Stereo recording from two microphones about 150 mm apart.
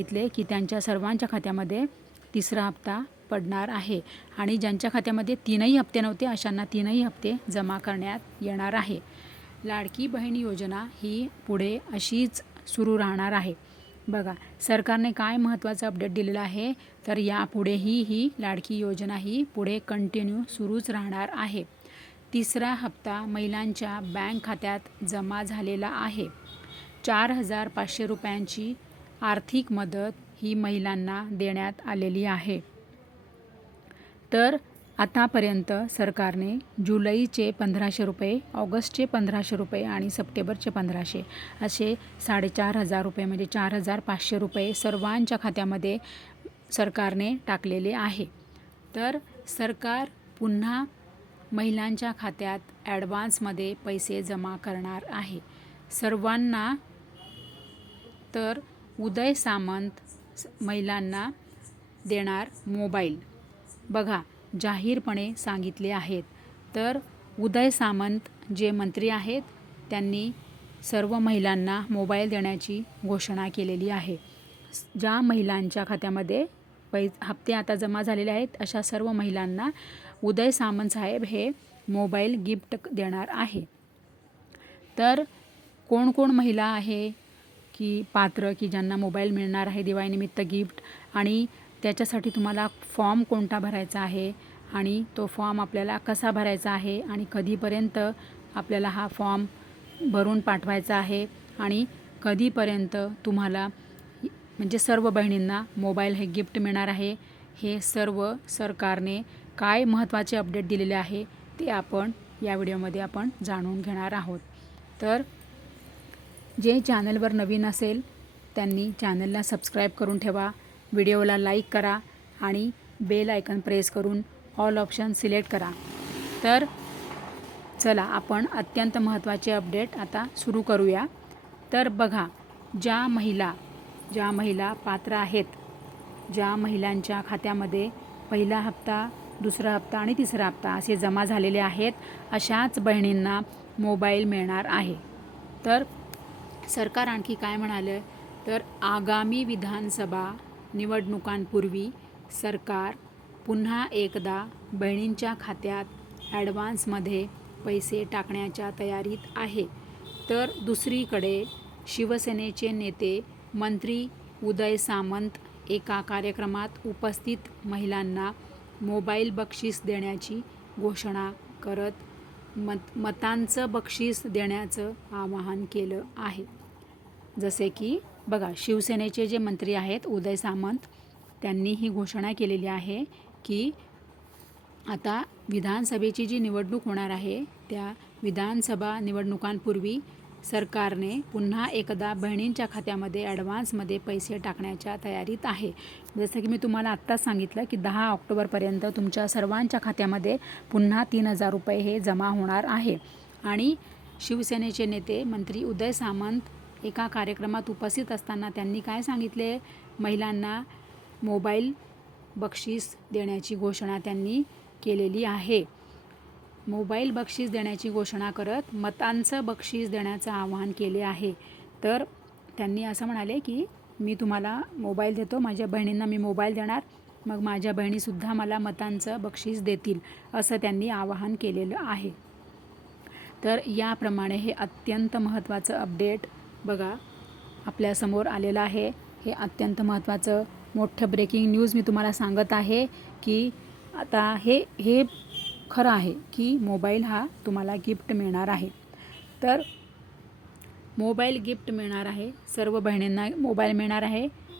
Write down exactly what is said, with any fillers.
सांगितले की त्यांच्या सर्वांच्या खात्यामध्ये तिसरा हप्ता पडणार आहे आणि ज्यांच्या खात्यामध्ये तीनही हप्ते नव्हते अशांना तीनही हप्ते जमा करण्यात येणार आहे. लाडकी बहीण योजना ही पुढे अशीच सुरू राहणार आहे. बघा सरकारने काय महत्त्वाचं अपडेट दिलेलं आहे तर यापुढेही ही लाडकी योजना ही पुढे कंटिन्यू सुरूच राहणार आहे. तिसरा हप्ता महिलांच्या बँक खात्यात जमा झालेला आहे. चार हजार पाचशे रुपयांची आर्थिक मदत ही महिलांना देण्यात आलेली आहे. तर आतापर्यंत सरकारने जुलैचे पंधराशे रुपये, ऑगस्टचे पंधराशे रुपये आणि सप्टेंबरचे पंधराशे असे साडेचार हजार रुपये म्हणजे चार हजार पाचशे रुपये सर्वांच्या खात्यामध्ये सरकारने टाकलेले आहे. तर सरकार पुन्हा महिलांच्या खात्यात ॲडव्हान्समध्ये पैसे जमा करणार आहे सर्वांना. तर उदय सामंत महिलांना देणार मोबाईल. बघा जाहीरपणे सांगितले आहेत. तर उदय सामंत जे मंत्री आहेत त्यांनी सर्व महिलांना मोबाईल देण्याची घोषणा केलेली आहे. ज्या महिलांच्या खात्यामध्ये पै हप्ते आता जमा झालेले आहेत अशा सर्व महिलांना उदय सामंत साहेब हे मोबाईल गिफ्ट देणार आहे. तर कोण कोण महिला आहे की पात्र की ज्यांना मोबाईल मिळणार आहे दिवाळीनिमित्त गिफ्ट आणि त्याच्यासाठी तुम्हाला फॉर्म कोणता भरायचा आहे आणि तो फॉर्म आपल्याला कसा भरायचा आहे आणि कधीपर्यंत आपल्याला हा फॉर्म भरून पाठवायचा आहे आणि कधीपर्यंत तुम्हाला म्हणजे सर्व बहिणींना मोबाईल हे गिफ्ट मिळणार आहे हे सर्व सरकारने काय महत्त्वाचे अपडेट दिलेले आहे ते आपण या व्हिडिओमध्ये आपण जाणून घेणार आहोत. तर जे चॅनलवर नवीन असेल त्यांनी चॅनलला सबस्क्राईब करून ठेवा, व्हिडिओला लाईक करा आणि बेल आयकन प्रेस करून ऑल ऑप्शन सिलेक्ट करा. तर चला आपण अत्यंत महत्त्वाचे अपडेट आता सुरू करूया. तर बघा ज्या महिला ज्या महिला पात्र आहेत, ज्या महिलांच्या खात्यामध्ये पहिला हप्ता, दुसरा हप्ता आणि तिसरा हप्ता असे जमा झालेले आहेत अशाच बहिणींना मोबाईल मिळणार आहे. तर सरकार आणखी काय म्हणाले तर आगामी विधानसभा निवडणुकांपूर्वी सरकार पुन्हा एकदा बहिणींच्या खात्यात ॲडव्हान्समध्ये पैसे टाकण्याच्या तयारीत आहे. तर दुसरीकडे शिवसेनेचे नेते मंत्री उदय सामंत एका कार्यक्रमात उपस्थित महिलांना मोबाईल बक्षीस देण्याची घोषणा करत मत मतांचं बक्षीस देण्याचं आवाहन केलं आहे. जसे की बघा शिवसेनेचे जे मंत्री आहेत उदय सामंत त्यांनी ही घोषणा केलेली आहे की आता विधानसभेची जी निवडणूक होणार आहे त्या विधानसभा निवडणुकांपूर्वी सरकारने पुन्हा एकदा बहिणींच्या खात्यामध्ये ॲडव्हान्समध्ये पैसे टाकण्याच्या तयारीत आहे. जसं की मी तुम्हाला आत्ताच सांगितलं की दहा ऑक्टोबरपर्यंत तुमच्या सर्वांच्या खात्यामध्ये पुन्हा तीन हजार रुपये हे जमा होणार आहे. आणि शिवसेनेचे नेते मंत्री उदय सामंत एका कार्यक्रमात उपस्थित असताना त्यांनी काय सांगितले, महिलांना मोबाईल बक्षीस देण्याची घोषणा त्यांनी केलेली आहे. मोबाईल बक्षीस देण्याची घोषणा करत मतांचं बक्षीस देण्याचं आवाहन केले आहे. तर त्यांनी असं म्हणाले की मी तुम्हाला मोबाईल देतो, माझ्या बहिणींना मी मोबाईल देणार, मग माझ्या बहिणीसुद्धा मला मतांचं बक्षीस देतील असं त्यांनी आवाहन केलेलं आहे. तर याप्रमाणे हे अत्यंत महत्त्वाचं अपडेट बघा आपल्यासमोर आलेलं आहे. हे अत्यंत महत्त्वाचं मोठं ब्रेकिंग न्यूज मी तुम्हाला सांगत आहे की आता हे हे खरं आहे की मोबाईल हा तुम्हाला गिफ्ट मिळणार आहे. तर मोबाईल गिफ्ट मिळणार आहे, सर्व बहिणींना मोबाईल मिळणार आहे.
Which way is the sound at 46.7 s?
Centre (ahead or behind).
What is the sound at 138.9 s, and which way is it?
A woman's voice, 15° right (ahead or behind).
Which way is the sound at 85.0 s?
5° right (ahead or behind).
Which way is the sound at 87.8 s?
15° right (ahead or behind).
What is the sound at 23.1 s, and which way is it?
A woman's voice, 5° right (ahead or behind).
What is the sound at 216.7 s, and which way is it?
Speech, 5° right (ahead or behind).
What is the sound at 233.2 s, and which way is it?
A woman's voice, 10° right (ahead or behind).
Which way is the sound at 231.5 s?
15° right (ahead or behind).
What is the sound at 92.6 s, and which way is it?
A woman's voice, 10° right (ahead or behind).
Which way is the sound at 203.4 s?
10° right (ahead or behind).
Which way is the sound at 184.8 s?
Centre (ahead or behind).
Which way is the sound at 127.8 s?
15° right (ahead or behind).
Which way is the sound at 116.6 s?
20° right (ahead or behind).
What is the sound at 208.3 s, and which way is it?
Speech, 10° right (ahead or behind).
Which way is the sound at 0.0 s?
15° right (ahead or behind).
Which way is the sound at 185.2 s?
Centre (ahead or behind).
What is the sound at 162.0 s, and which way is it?
A woman's voice, 5° right (ahead or behind).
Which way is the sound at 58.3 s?
5° right (ahead or behind).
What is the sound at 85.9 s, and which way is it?
Speech, 5° left (ahead or behind).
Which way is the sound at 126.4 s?
5° right (ahead or behind).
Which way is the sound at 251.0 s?
10° right (ahead or behind).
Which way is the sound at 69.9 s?
5° right (ahead or behind).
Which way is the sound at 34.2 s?
10° right (ahead or behind).